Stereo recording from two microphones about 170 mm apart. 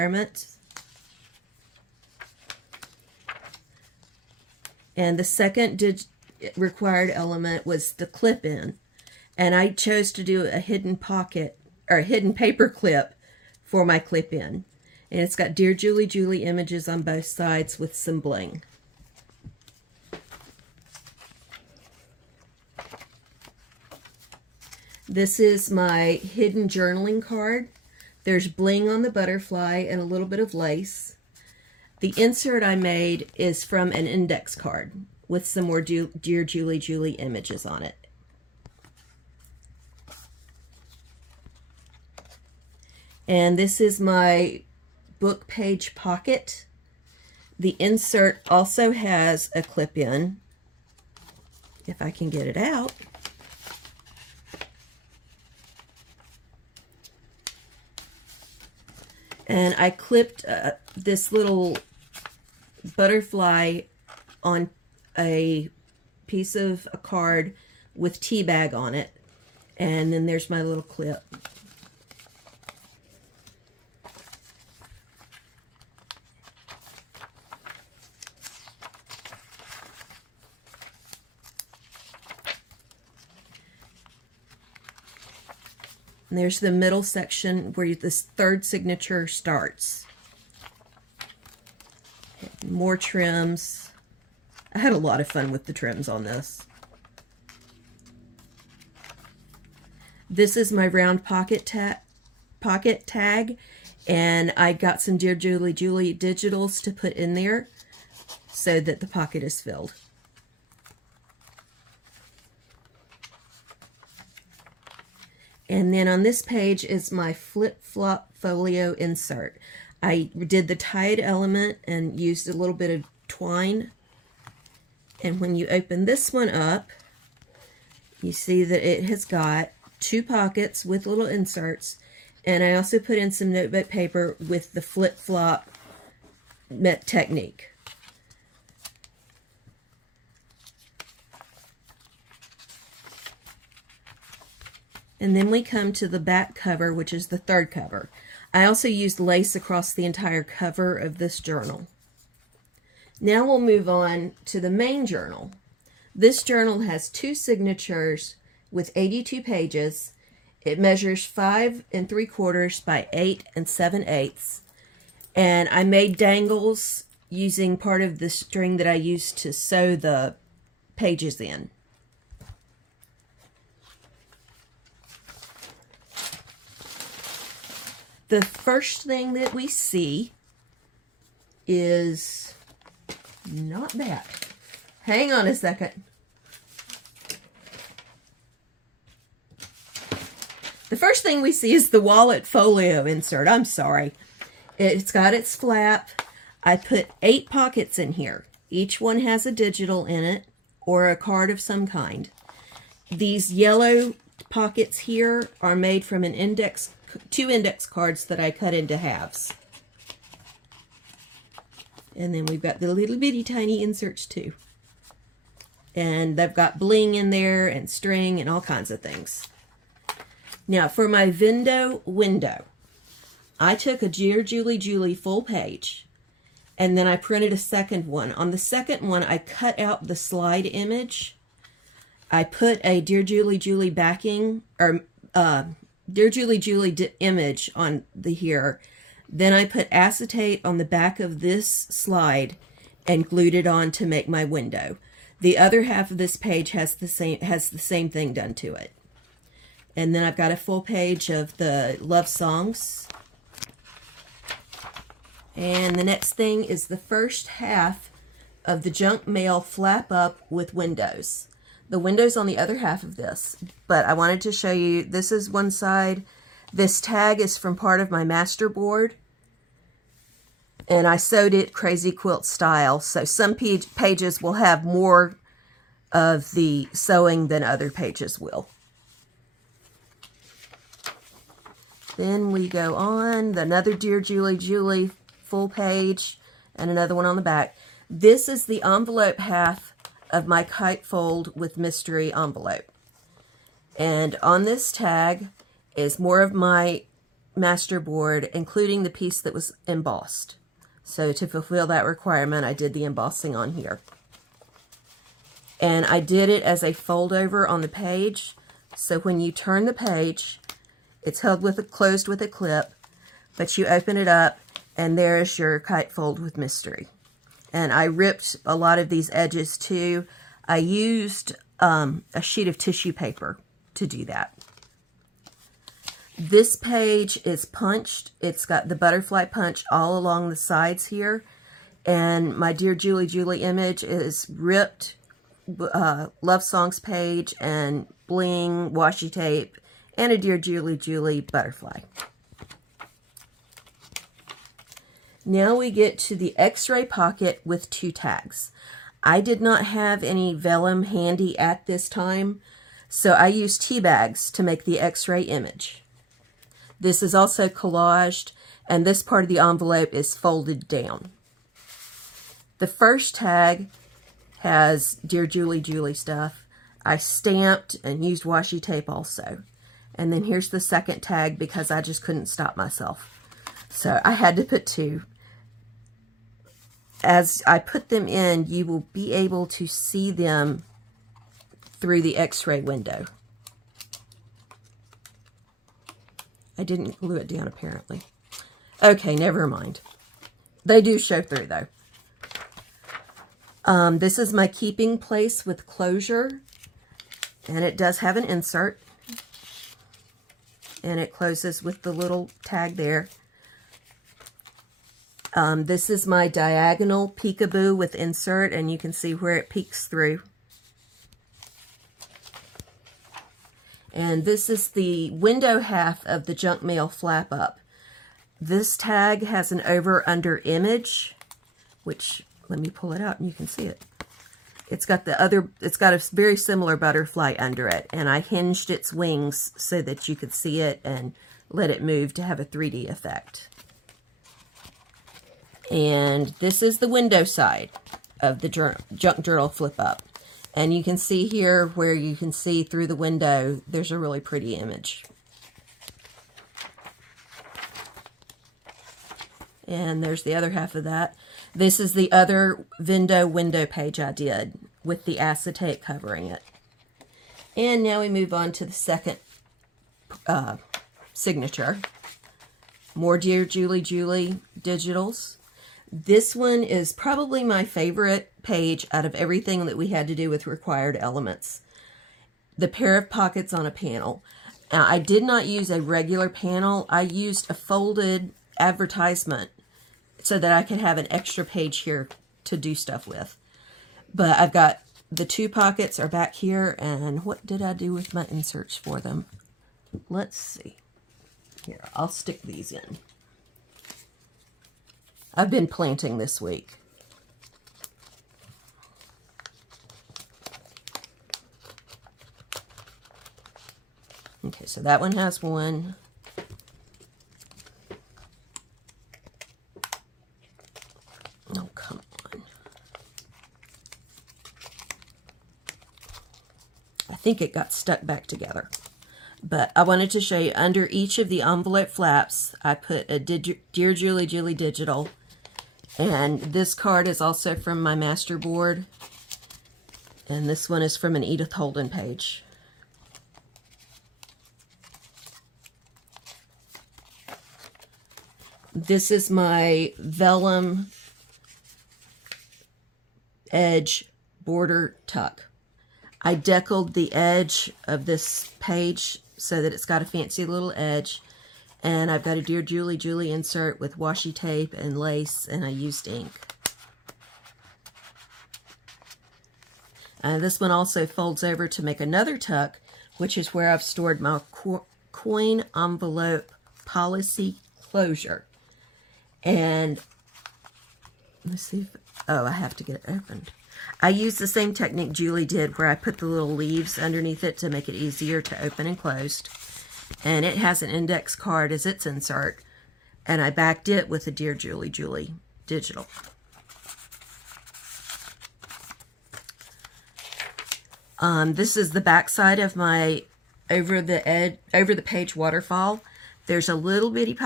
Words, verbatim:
And the second dig required element was the clip-in. And I chose to do a hidden pocket, or a hidden paper clip for my clip-in. And it's got Dear Julie Julie images on both sides with some bling. This is my hidden journaling card. There's bling on the butterfly and a little bit of lace. The insert I made is from an index card with some more Dear Julie Julie images on it. And this is my book page pocket. The insert also has a clip-in, if I can get it out. And I clipped uh, this little butterfly on a piece of a card with tea bag on it. And then there's my little clip. And there's the middle section where this third signature starts. More trims. I had a lot of fun with the trims on this. This is my round pocket, ta pocket tag, and I got some Dear Julie Julie digitals to put in there so that the pocket is filled. And then on this page is my flip-flop folio insert. I did the tied element and used a little bit of twine. And when you open this one up, you see that it has got two pockets with little inserts. And I also put in some notebook paper with the flip-flop technique. And then we come to the back cover, which is the third cover. I also used lace across the entire cover of this journal. Now we'll move on to the main journal. This journal has two signatures with eighty-two pages. It measures five and three quarters by eight and seven eighths. And I made dangles using part of the string that I used to sew the pages in. The first thing that we see is not bad. Hang on a second. The first thing we see is the wallet folio insert. I'm sorry. It's got its flap. I put eight pockets in here. Each one has a digital in it or a card of some kind. These yellow pockets here are made from an index, two index cards that I cut into halves. And then we've got the little bitty tiny inserts too. And they've got bling in there and string and all kinds of things. Now for my Vendo window, I took a Dear Julie Julie full page and then I printed a second one. On the second one, I cut out the slide image. I put a Dear Julie Julie backing, or uh, Dear Julie Julie image on the here. Then I put acetate on the back of this slide and glued it on to make my window. The other half of this page has the same has the same thing done to it. And then I've got a full page of the love songs. And the next thing is the first half of the junk mail flap up with windows. The windows on the other half of this. But I wanted to show you, this is one side. This tag is from part of my master board. And I sewed it crazy quilt style. So some pages will have more of the sewing than other pages will. Then we go on, another Dear Julie Julie full page and another one on the back. This is the envelope half of my Kite Fold with Mystery envelope. And on this tag is more of my master board, including the piece that was embossed. So to fulfill that requirement, I did the embossing on here. And I did it as a fold over on the page. So when you turn the page, it's held with a, closed with a clip, but you open it up and there is your Kite Fold with Mystery. And I ripped a lot of these edges too. I used um, a sheet of tissue paper to do that. This page is punched. It's got the butterfly punch all along the sides here. And my Dear Julie Julie image is ripped, uh, Love Songs page, and bling, washi tape, and a Dear Julie Julie butterfly. Now we get to the X-ray pocket with two tags. I did not have any vellum handy at this time, so I used tea bags to make the X-ray image. This is also collaged, and this part of the envelope is folded down. The first tag has Dear Julie Julie stuff. I stamped and used washi tape also. And then here's the second tag because I just couldn't stop myself. So I had to put two. As I put them in, you will be able to see them through the X-ray window. I didn't glue it down apparently. Okay, never mind. They do show through though. Um, this is my keeping place with closure, and it does have an insert, and it closes with the little tag there. Um, this is my diagonal peekaboo with insert, and you can see where it peeks through. And this is the window half of the junk mail flap up. This tag has an over-under image, which, let me pull it out and you can see it. It's got the other, it's got a very similar butterfly under it, and I hinged its wings so that you could see it and let it move to have a three D effect. And this is the window side of the journal, junk journal flip up. And you can see here where you can see through the window, there's a really pretty image. And there's the other half of that. This is the other window window page I did with the acetate covering it. And now we move on to the second uh, signature. More Dear Julie Julie digitals. This one is probably my favorite page out of everything that we had to do with required elements. The pair of pockets on a panel. Now, I did not use a regular panel. I used a folded advertisement so that I could have an extra page here to do stuff with. But I've got the two pockets are back here, and what did I do with my inserts for them? Let's see. Here, I'll stick these in. I've been planting this week. Okay, so that one has one. Oh, come on. I think it got stuck back together. But I wanted to show you under each of the envelope flaps, I put a Dear Julie Julie digital. And this card is also from my master board. And this one is from an Edith Holden page. This is my vellum edge border tuck. I deckled the edge of this page so that it's got a fancy little edge. And I've got a Dear Julie Julie insert with washi tape and lace, and I used ink. Uh, this one also folds over to make another tuck, which is where I've stored my co coin envelope policy closure. And let's see if, oh, I have to get it opened. I used the same technique Julie did where I put the little leaves underneath it to make it easier to open and close. And it has an index card as its insert. And I backed it with a Dear Julie Julie digital. Um, this is the back side of my over the ed over the page waterfall. There's a little bitty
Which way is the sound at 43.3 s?
45° right (ahead or behind).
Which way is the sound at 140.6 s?
5° left (ahead or behind).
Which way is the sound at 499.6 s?
Centre (ahead or behind).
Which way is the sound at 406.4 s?
25° right (ahead or behind).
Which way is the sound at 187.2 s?
45° right (ahead or behind).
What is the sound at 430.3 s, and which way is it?
Speech, 15° right (ahead or behind).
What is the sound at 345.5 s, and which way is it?
Speech, 35° right (ahead or behind).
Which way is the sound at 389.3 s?
30° right (ahead or behind).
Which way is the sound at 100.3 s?
70° right (ahead or behind).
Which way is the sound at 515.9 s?
5° right (ahead or behind).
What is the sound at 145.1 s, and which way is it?
Speech, 70° right (ahead or behind).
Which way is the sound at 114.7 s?
Centre (ahead or behind).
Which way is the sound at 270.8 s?
25° right (ahead or behind).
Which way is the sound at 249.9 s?
50° right (ahead or behind).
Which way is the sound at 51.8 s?
60° right (ahead or behind).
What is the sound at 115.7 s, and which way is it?
Speech, 60° right (ahead or behind).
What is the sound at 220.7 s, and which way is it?
Speech, 55° right (ahead or behind).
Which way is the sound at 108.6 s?
65° right (ahead or behind).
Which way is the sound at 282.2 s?
25° right (ahead or behind).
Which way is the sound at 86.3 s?
60° right (ahead or behind).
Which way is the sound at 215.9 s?
45° right (ahead or behind).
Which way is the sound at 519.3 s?
30° right (ahead or behind).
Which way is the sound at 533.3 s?
10° left (ahead or behind).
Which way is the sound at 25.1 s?
65° right (ahead or behind).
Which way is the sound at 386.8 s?
30° right (ahead or behind).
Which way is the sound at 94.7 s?
65° right (ahead or behind).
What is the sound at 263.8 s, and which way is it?
Speech, 20° right (ahead or behind).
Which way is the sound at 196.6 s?
45° right (ahead or behind).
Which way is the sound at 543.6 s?
40° right (ahead or behind).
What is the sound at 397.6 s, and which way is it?
Speech, 20° right (ahead or behind).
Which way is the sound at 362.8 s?
25° right (ahead or behind).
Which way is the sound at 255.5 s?
55° right (ahead or behind).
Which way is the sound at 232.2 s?
45° right (ahead or behind).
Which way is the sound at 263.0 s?
30° right (ahead or behind).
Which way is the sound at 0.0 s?
60° right (ahead or behind).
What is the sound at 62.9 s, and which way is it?
Speech, 55° right (ahead or behind).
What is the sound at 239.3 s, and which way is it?
Speech, 50° right (ahead or behind).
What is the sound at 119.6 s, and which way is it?
Speech, 55° right (ahead or behind).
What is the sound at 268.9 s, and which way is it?
Speech, 30° right (ahead or behind).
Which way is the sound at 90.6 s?
Centre (ahead or behind).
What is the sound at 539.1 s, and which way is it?
Speech, 40° right (ahead or behind).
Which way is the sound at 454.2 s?
30° right (ahead or behind).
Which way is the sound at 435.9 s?
30° right (ahead or behind).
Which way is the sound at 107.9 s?
15° left (ahead or behind).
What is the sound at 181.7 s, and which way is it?
Speech, 65° right (ahead or behind).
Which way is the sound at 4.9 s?
65° right (ahead or behind).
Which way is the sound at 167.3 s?
55° right (ahead or behind).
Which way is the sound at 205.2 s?
50° right (ahead or behind).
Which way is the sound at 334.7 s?
20° right (ahead or behind).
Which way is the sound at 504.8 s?
30° right (ahead or behind).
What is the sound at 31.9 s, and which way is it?
Speech, 60° right (ahead or behind).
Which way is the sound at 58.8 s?
20° left (ahead or behind).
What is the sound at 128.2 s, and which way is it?
Speech, 65° right (ahead or behind).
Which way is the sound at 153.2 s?
80° right.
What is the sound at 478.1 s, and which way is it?
Speech, 30° right (ahead or behind).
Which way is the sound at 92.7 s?
60° right (ahead or behind).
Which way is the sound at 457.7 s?
35° right (ahead or behind).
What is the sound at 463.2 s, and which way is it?
A woman's voice, 30° right (ahead or behind).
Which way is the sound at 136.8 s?
65° right (ahead or behind).